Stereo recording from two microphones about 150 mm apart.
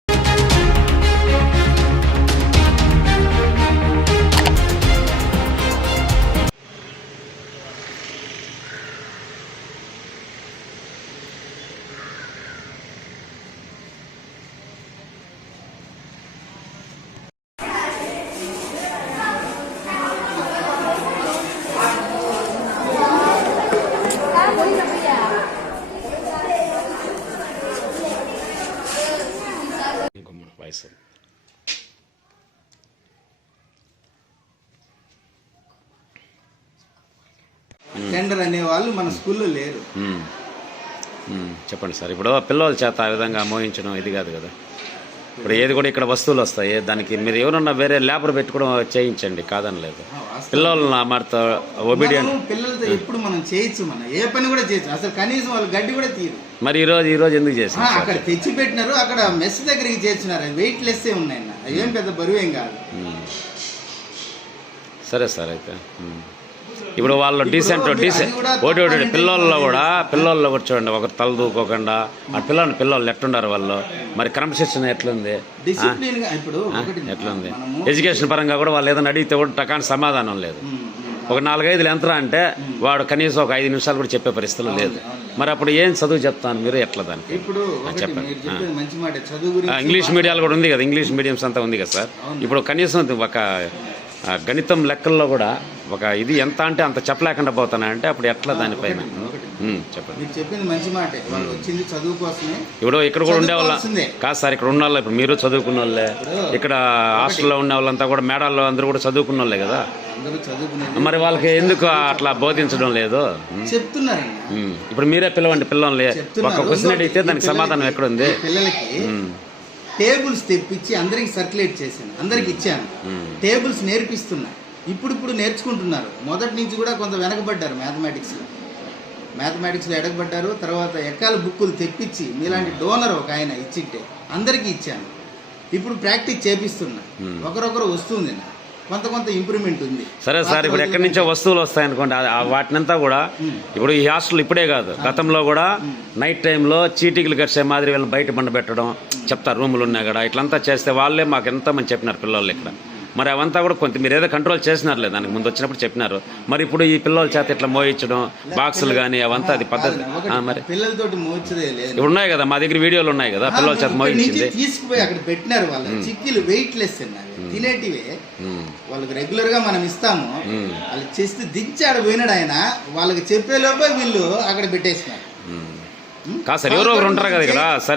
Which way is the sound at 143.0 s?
10° left (ahead or behind).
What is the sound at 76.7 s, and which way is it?
A man's voice, 5° left (ahead or behind).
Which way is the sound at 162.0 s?
Centre (ahead or behind).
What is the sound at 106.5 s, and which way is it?
A man's voice, 5° left (ahead or behind).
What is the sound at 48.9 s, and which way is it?
A man's voice, 5° left (ahead or behind).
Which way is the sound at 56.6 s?
5° left (ahead or behind).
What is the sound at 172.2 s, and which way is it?
Speech, 30° left (ahead or behind).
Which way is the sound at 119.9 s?
5° left (ahead or behind).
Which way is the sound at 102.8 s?
Centre (ahead or behind).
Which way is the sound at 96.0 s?
Centre (ahead or behind).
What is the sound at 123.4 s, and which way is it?
A man's voice, 5° left (ahead or behind).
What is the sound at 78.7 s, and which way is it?
A man's voice, 20° left (ahead or behind).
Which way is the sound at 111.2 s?
25° left (ahead or behind).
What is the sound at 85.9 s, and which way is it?
Speech, 25° left (ahead or behind).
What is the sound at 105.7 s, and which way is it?
A man's voice, 25° left (ahead or behind).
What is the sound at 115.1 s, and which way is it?
A man's voice, 20° left (ahead or behind).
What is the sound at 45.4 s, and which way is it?
A man's voice, 5° left (ahead or behind).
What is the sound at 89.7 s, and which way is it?
A man's voice, centre (ahead or behind).